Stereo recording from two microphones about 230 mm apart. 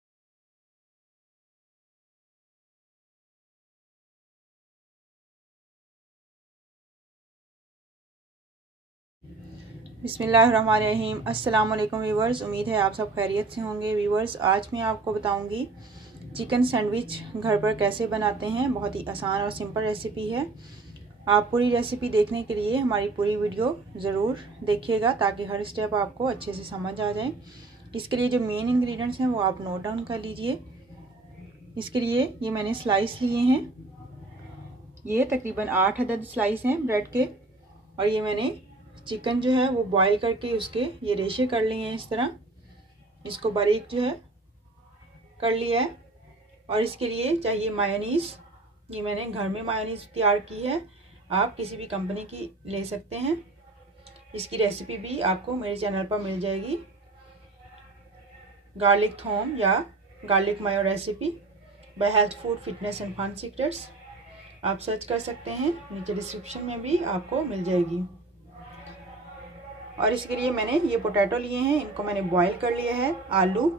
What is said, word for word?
बिस्मिल्लाहिर्रहमानिर्रहीम। अस्सलाम वालेकुम व्यूवर्स, उम्मीद है आप सब खैरियत से होंगे। व्यूवर्स, आज मैं आपको बताऊंगी चिकन सैंडविच घर पर कैसे बनाते हैं। बहुत ही आसान और सिंपल रेसिपी है। आप पूरी रेसिपी देखने के लिए हमारी पूरी वीडियो ज़रूर देखिएगा ताकि हर स्टेप आपको अच्छे से समझ आ जाए। इसके लिए जो मेन इंग्रेडिएंट्स हैं वो आप नोट डाउन कर लीजिए। इसके लिए ये मैंने स्लाइस लिए हैं, ये तकरीबन आठ अदद स्लाइस हैं ब्रेड के। और ये मैंने चिकन जो है वो बॉईल करके उसके ये रेशे कर लिए हैं, इस तरह इसको बारीक जो है कर लिया है। और इसके लिए चाहिए मायोनीज़। ये मैंने घर में मायोनीज़ तैयार की है, आप किसी भी कंपनी की ले सकते हैं। इसकी रेसिपी भी आपको मेरे चैनल पर मिल जाएगी, गार्लिक थोम या garlic mayo recipe by health food fitness and fun secrets. आप सर्च कर सकते हैं, नीचे डिस्क्रिप्शन में भी आपको मिल जाएगी। और इसके लिए मैंने ये पोटैटो लिए हैं, इनको मैंने बॉईल कर लिया है। आलू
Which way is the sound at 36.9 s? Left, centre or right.
Centre.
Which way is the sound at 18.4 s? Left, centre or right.
Right.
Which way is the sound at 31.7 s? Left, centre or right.
Right.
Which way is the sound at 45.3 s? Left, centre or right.
Right.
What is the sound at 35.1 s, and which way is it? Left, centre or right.
Speech, centre.